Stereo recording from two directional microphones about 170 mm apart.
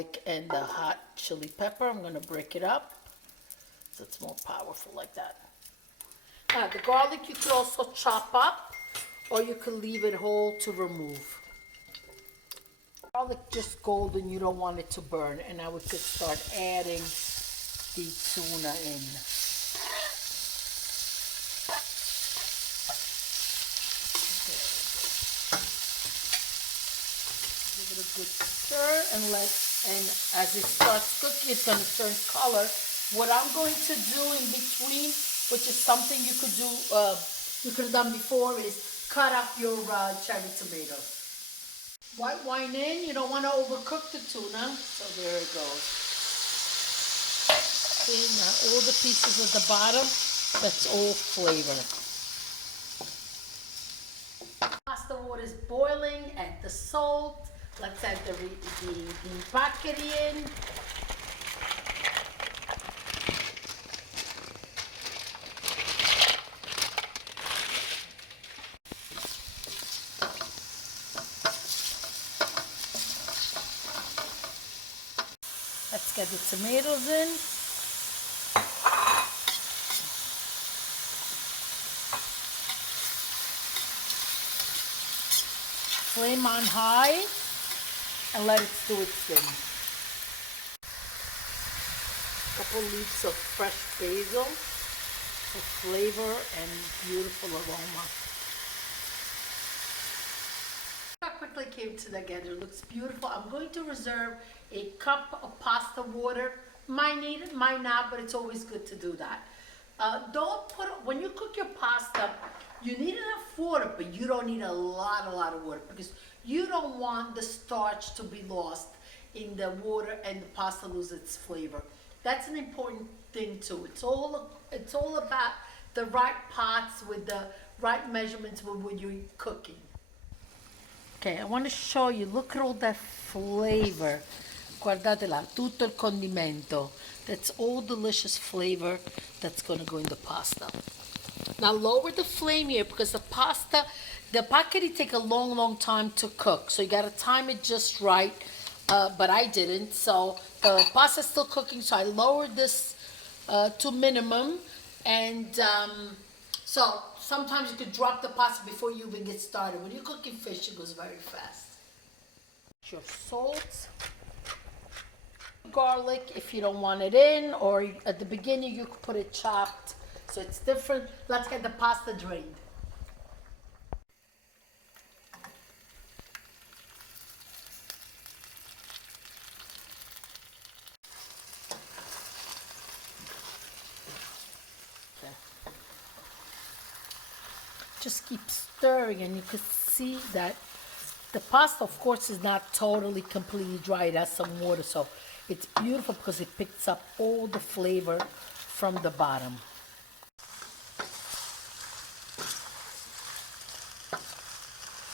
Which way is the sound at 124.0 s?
10° right (ahead or behind).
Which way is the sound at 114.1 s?
5° left (ahead or behind).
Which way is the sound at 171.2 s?
10° left (ahead or behind).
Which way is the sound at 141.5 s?
25° left (ahead or behind).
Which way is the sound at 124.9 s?
10° left (ahead or behind).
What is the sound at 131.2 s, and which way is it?
A woman's voice, 10° left (ahead or behind).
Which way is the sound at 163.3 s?
20° left (ahead or behind).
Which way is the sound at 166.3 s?
25° left (ahead or behind).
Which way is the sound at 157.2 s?
15° left (ahead or behind).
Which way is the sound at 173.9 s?
50° left (ahead or behind).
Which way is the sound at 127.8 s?
Centre (ahead or behind).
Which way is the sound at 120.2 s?
5° left (ahead or behind).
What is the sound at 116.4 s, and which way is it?
Speech, centre (ahead or behind).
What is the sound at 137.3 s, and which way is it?
A woman's voice, 10° left (ahead or behind).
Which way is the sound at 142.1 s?
5° left (ahead or behind).